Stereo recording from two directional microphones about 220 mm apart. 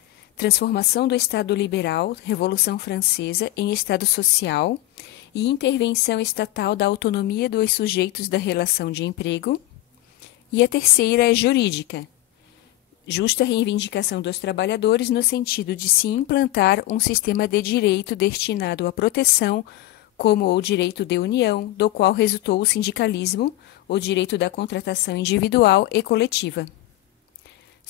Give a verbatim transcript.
transformação do Estado liberal, Revolução Francesa, em Estado social e intervenção estatal da autonomia dos sujeitos da relação de emprego. E a terceira é jurídica, justa reivindicação dos trabalhadores no sentido de se implantar um sistema de direito destinado à proteção, como o direito de união, do qual resultou o sindicalismo, o direito da contratação individual e coletiva.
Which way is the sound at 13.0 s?
50° left (ahead or behind).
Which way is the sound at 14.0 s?
50° left (ahead or behind).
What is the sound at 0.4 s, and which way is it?
Speech, 45° left (ahead or behind).